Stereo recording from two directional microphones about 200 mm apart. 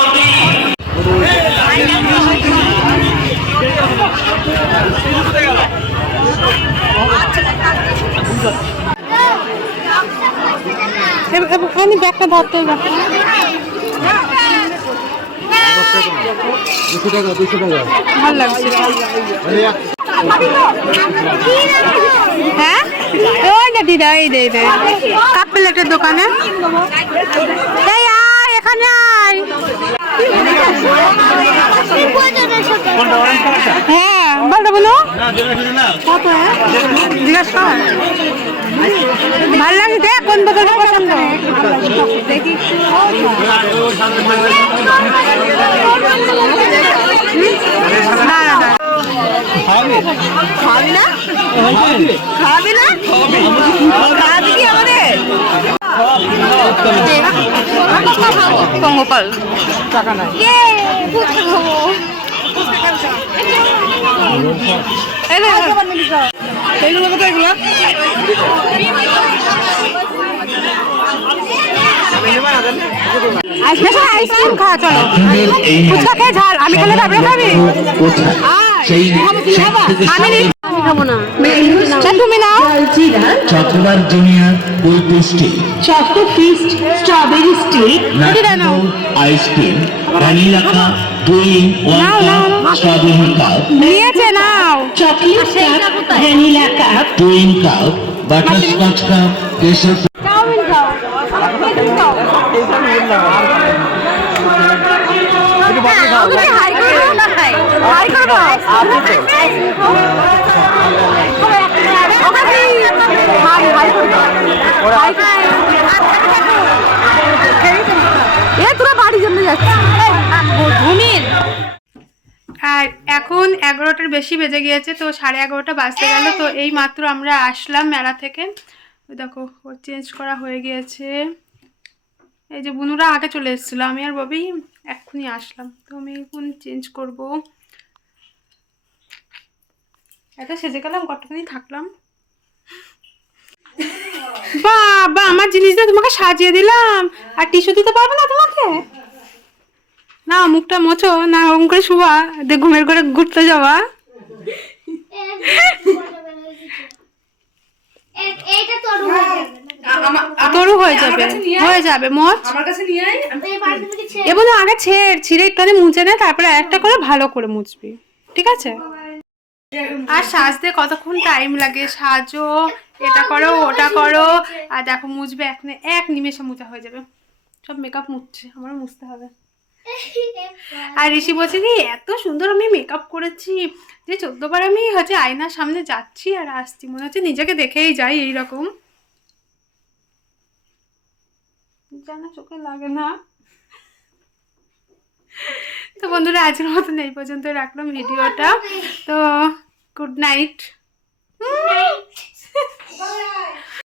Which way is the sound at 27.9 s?
15° right (ahead or behind).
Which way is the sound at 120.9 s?
25° right (ahead or behind).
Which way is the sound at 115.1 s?
20° right (ahead or behind).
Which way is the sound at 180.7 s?
10° left (ahead or behind).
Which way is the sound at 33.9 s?
30° right (ahead or behind).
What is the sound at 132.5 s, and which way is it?
A woman's voice, 5° left (ahead or behind).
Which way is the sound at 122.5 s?
Centre (ahead or behind).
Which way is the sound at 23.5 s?
10° right (ahead or behind).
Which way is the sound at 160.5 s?
5° right (ahead or behind).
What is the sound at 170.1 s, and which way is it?
A woman's voice, 5° left (ahead or behind).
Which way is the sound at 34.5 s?
15° right (ahead or behind).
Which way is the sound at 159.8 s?
45° right (ahead or behind).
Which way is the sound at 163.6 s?
15° right (ahead or behind).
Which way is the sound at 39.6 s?
10° right (ahead or behind).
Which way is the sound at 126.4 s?
Centre (ahead or behind).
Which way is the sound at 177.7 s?
25° left (ahead or behind).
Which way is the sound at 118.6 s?
15° right (ahead or behind).